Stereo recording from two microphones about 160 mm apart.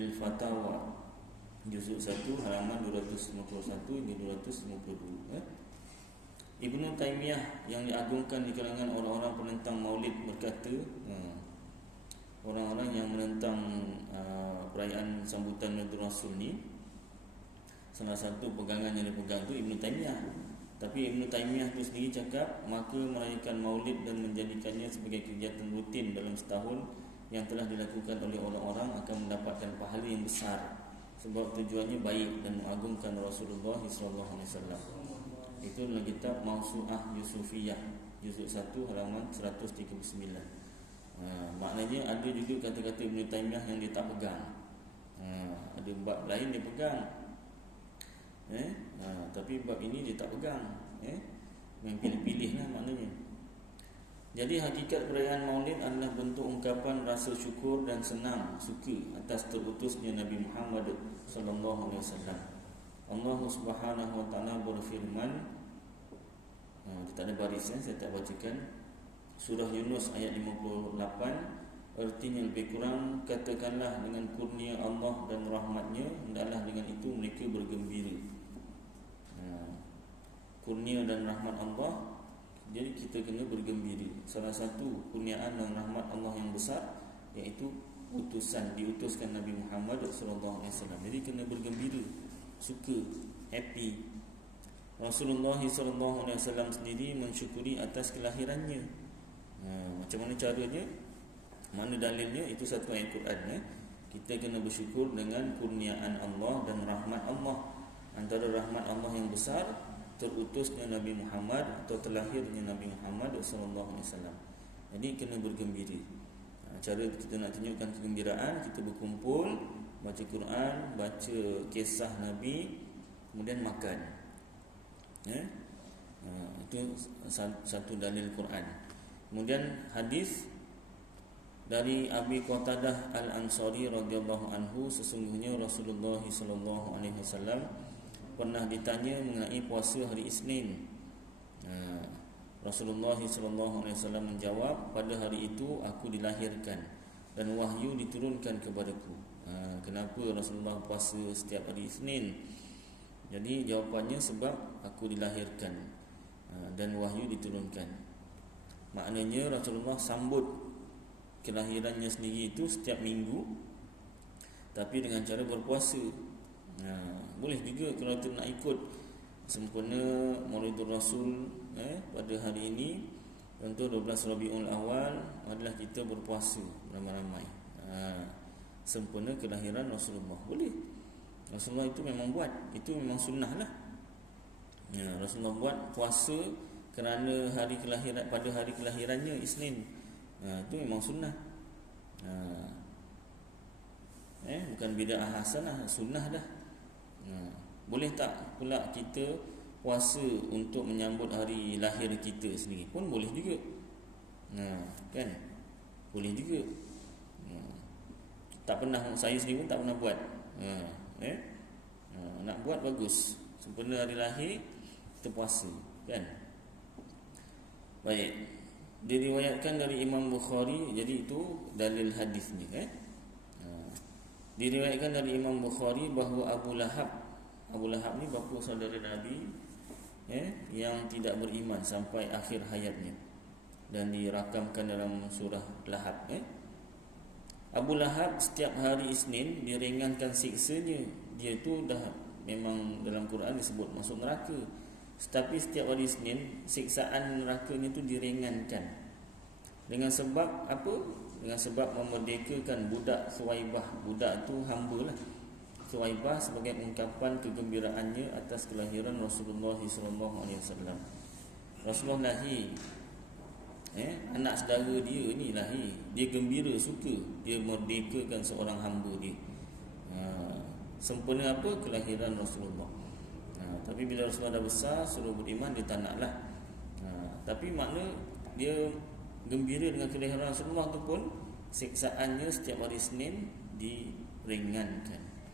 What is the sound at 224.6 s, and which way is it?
A man's voice, 65° right (ahead or behind).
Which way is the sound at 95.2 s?
65° right (ahead or behind).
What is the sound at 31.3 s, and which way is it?
A man's voice, 65° right (ahead or behind).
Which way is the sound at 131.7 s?
65° right (ahead or behind).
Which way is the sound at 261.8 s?
70° right (ahead or behind).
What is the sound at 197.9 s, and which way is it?
A man's voice, 70° right (ahead or behind).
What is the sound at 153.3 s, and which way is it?
A man's voice, 65° right (ahead or behind).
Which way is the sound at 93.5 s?
65° right (ahead or behind).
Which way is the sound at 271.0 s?
70° right (ahead or behind).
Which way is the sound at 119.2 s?
65° right (ahead or behind).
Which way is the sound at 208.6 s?
65° right (ahead or behind).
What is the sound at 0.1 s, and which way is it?
A man's voice, 65° right (ahead or behind).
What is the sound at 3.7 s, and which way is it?
A man's voice, 65° right (ahead or behind).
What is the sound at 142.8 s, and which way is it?
A man's voice, 65° right (ahead or behind).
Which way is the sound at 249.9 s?
65° right (ahead or behind).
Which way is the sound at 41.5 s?
65° right (ahead or behind).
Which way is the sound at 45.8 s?
65° right (ahead or behind).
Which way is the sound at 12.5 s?
65° right (ahead or behind).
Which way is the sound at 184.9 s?
65° right (ahead or behind).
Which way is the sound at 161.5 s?
70° right (ahead or behind).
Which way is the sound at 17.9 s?
65° right (ahead or behind).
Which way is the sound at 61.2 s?
65° right (ahead or behind).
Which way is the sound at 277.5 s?
65° right (ahead or behind).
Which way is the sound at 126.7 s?
65° right (ahead or behind).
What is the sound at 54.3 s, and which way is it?
A man's voice, 70° right (ahead or behind).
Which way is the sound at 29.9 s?
70° right (ahead or behind).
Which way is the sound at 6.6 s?
65° right (ahead or behind).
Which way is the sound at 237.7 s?
70° right (ahead or behind).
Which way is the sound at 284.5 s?
70° right (ahead or behind).